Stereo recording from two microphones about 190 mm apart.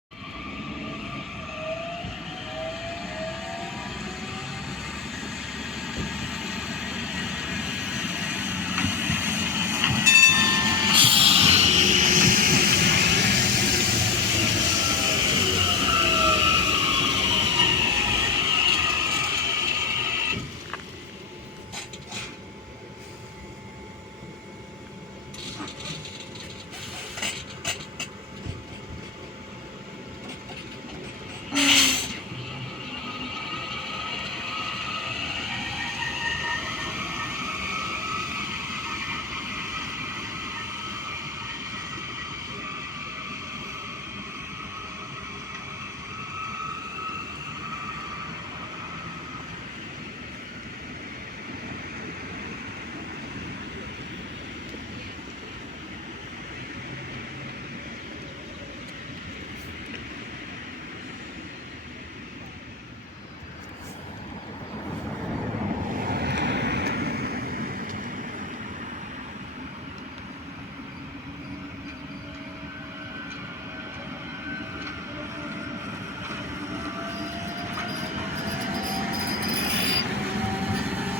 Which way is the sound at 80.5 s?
10° right (ahead or behind).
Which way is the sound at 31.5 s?
Centre (ahead or behind).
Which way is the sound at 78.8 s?
50° right (ahead or behind).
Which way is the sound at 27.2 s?
Centre (ahead or behind).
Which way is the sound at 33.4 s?
Centre (ahead or behind).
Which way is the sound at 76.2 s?
15° right (ahead or behind).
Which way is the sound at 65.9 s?
50° right (ahead or behind).